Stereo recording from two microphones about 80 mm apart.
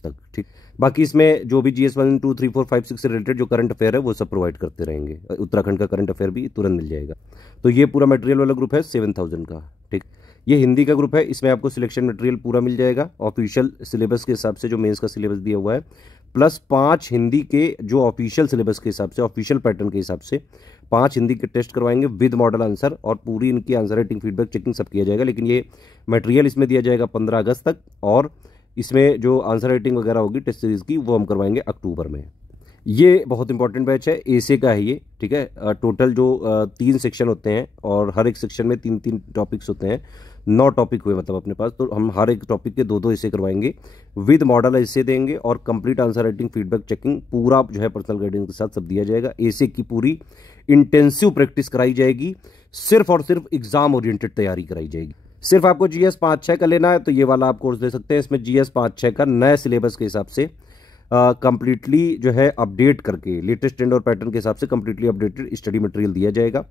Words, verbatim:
तक, ठीक। बाकी इसमें जो भी G S one two three four five six से रिलेटेड जो करंट अफेयर है वो सब प्रोवाइड करते रहेंगे। उत्तराखंड का करंट अफेयर भी तुरंत मिल जाएगा। तो ये पूरा मटेरियल वाला ग्रुप है सेवन थाउजेंड का, ठीक। ये हिंदी का ग्रुप है, इसमें आपको सिलेक्शन मटेरियल पूरा मिल जाएगा ऑफिशियल सिलेबस के हिसाब से, जो मेंस का सिलेबस दिया हुआ है, प्लस पाँच हिंदी के जो ऑफिशियल सिलेबस के हिसाब से, ऑफिशियल पैटर्न के हिसाब से पांच हिंदी के टेस्ट करवाएंगे विद मॉडल आंसर, और पूरी इनकी आंसर राइटिंग फीडबैक चेकिंग सब किया जाएगा। लेकिन ये मटेरियल इसमें दिया जाएगा पंद्रह अगस्त तक, और इसमें जो आंसर राइटिंग वगैरह होगी टेस्ट सीरीज की वो हम करवाएंगे अक्टूबर में। ये बहुत इंपॉर्टेंट बैच है, एसे का है ये, ठीक है। टोटल जो तीन सेक्शन होते हैं और हर एक सेक्शन में तीन तीन टॉपिक्स होते हैं, नौ टॉपिक हुए मतलब अपने पास, तो हम हर एक टॉपिक के दो दो ऐसे करवाएंगे, विद मॉडल ऐसे देंगे और complete answer writing feedback checking पूरा जो है पर्सनल गाइडेंस के साथ सब दिया जाएगा। ऐसे की पूरी इंटेंसिव प्रैक्टिस कराई जाएगी, सिर्फ और सिर्फ एग्जाम ओरिएंटेड तैयारी कराई जाएगी। सिर्फ आपको जीएस पाँच छः का लेना है तो ये वाला आप कोर्स ले सकते हैं। इसमें जीएस पाँच छः का नए सिलेबस के हिसाब से कंप्लीटली जो है अपडेट करके लेटेस्ट ट्रेंड और पैटर्न के हिसाब से कंप्लीटली अपडेटेड स्टडी मटेरियल दिया जाएगा।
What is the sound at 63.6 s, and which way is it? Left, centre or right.
Speech, left.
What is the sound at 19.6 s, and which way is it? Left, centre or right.
Speech, left.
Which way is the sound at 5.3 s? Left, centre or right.
Left.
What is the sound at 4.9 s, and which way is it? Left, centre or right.
Speech, left.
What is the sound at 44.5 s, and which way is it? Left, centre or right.
Speech, left.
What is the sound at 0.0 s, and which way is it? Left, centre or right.
Speech, left.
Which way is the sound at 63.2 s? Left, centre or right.
Left.